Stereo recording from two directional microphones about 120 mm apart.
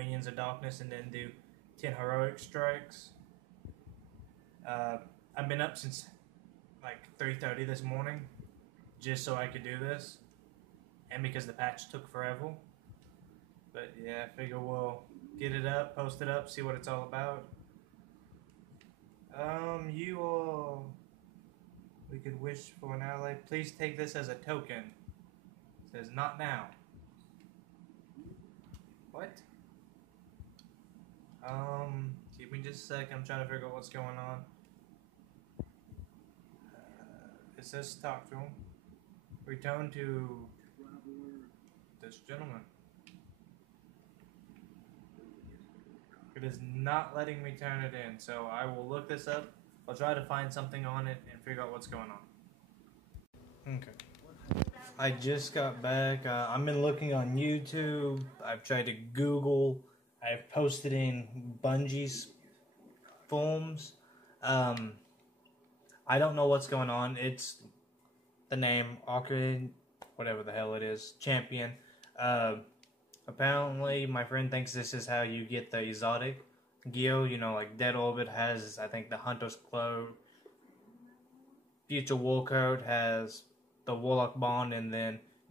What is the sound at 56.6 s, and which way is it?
Speech, 40° left (ahead or behind).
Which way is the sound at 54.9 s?
30° left (ahead or behind).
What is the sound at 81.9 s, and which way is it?
Speech, 20° left (ahead or behind).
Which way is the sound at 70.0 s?
35° left (ahead or behind).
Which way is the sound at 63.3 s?
20° left (ahead or behind).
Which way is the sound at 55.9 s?
25° left (ahead or behind).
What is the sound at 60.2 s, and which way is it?
A man's voice, 85° left.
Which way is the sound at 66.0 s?
20° left (ahead or behind).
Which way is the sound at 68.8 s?
55° left (ahead or behind).